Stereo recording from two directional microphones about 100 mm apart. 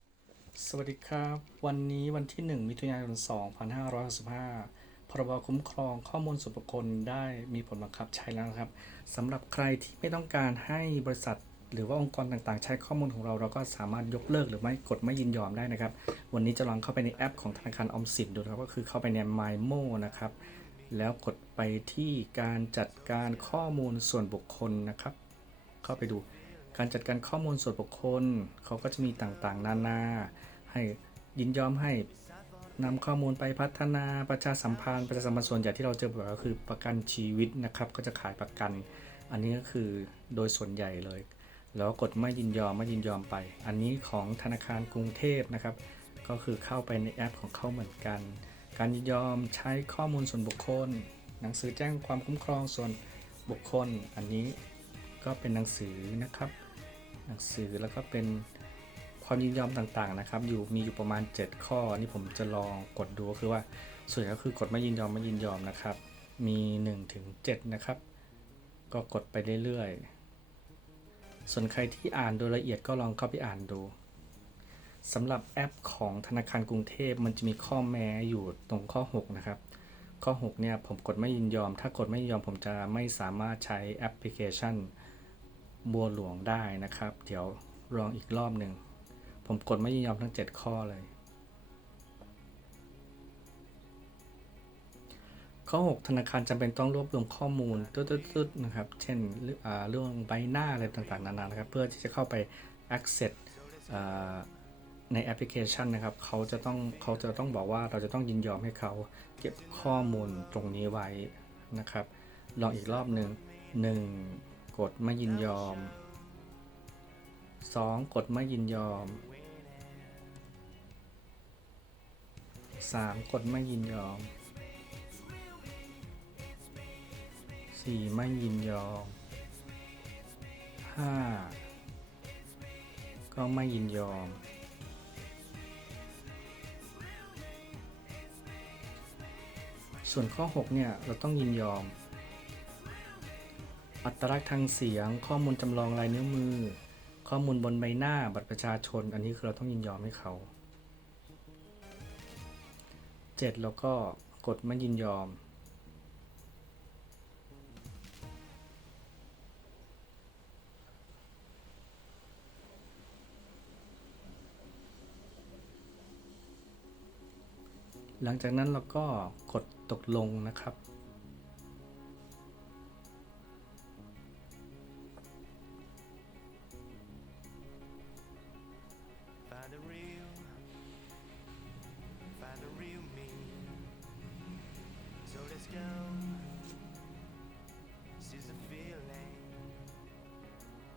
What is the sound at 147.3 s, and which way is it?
Speech, 20° right (ahead or behind).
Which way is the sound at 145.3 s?
Centre (ahead or behind).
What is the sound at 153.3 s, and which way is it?
Speech, 20° right (ahead or behind).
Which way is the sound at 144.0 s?
20° right (ahead or behind).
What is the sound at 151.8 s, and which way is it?
Music, centre (ahead or behind).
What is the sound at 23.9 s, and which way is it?
Speech, 20° right (ahead or behind).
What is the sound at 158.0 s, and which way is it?
Music, centre (ahead or behind).